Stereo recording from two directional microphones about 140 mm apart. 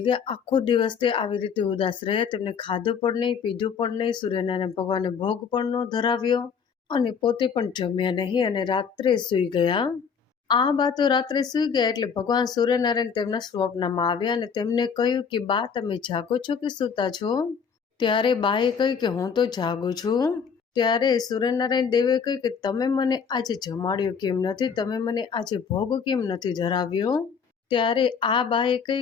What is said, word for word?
કે આખો દિવસ તે આવી રીતે ઉદાસ રહે, તેમને ખાધું પણ નહીં, પીધું પણ નહીં, સૂર્યનારાયણ ભગવાને ભોગ પણ ન ધરાવ્યો અને પોતે પણ જમ્યા નહીં અને રાત્રે સૂઈ ગયા. આ બાતો રાત્રે સૂઈ ગયા એટલે ભગવાન સૂર્યનારાયણ તેમના સ્વપ્નમાં આવ્યા અને તેમને કહ્યું કે બા, તમે જાગો છો કે સૂતા છો? ત્યારે બાએ કહ્યું કે હું તો જાગું છું. ત્યારે સૂર્યનારાયણ દેવે કહ્યું કે તમે મને આજે જમાડ્યો કેમ નથી, તમે મને આજે ભોગ કેમ નથી ધરાવ્યો? ત્યારે આ બાએ કહ્યું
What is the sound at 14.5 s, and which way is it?
Speech, 30° left (ahead or behind).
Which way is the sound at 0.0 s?
35° left (ahead or behind).